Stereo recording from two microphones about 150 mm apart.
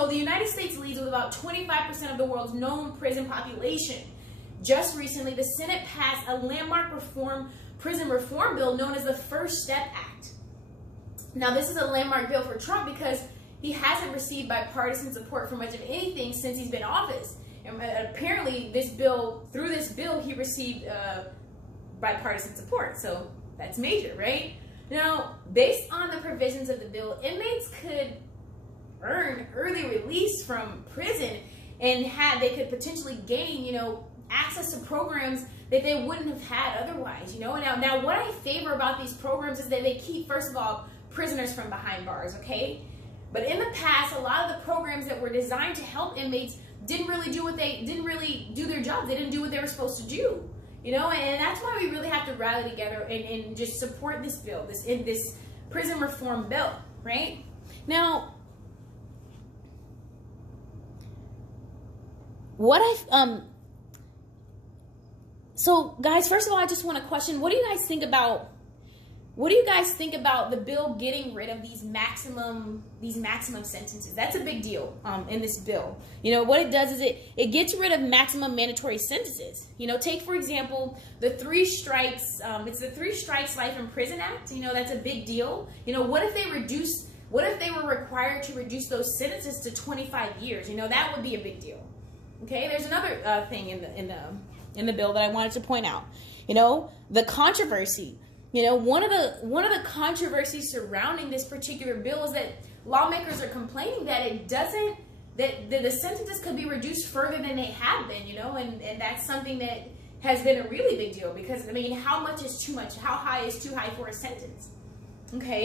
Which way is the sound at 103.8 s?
20° right (ahead or behind).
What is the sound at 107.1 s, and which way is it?
A woman's voice, 15° right (ahead or behind).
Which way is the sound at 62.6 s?
25° right (ahead or behind).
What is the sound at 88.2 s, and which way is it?
A woman's voice, 15° right (ahead or behind).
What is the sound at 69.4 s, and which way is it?
A woman's voice, 35° right (ahead or behind).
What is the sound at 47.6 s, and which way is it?
A woman's voice, 15° right (ahead or behind).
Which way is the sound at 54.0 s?
20° right (ahead or behind).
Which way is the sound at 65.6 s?
25° right (ahead or behind).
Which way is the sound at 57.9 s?
30° right (ahead or behind).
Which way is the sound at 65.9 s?
40° right (ahead or behind).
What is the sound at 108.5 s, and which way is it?
A woman's voice, 15° right (ahead or behind).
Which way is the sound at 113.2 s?
15° right (ahead or behind).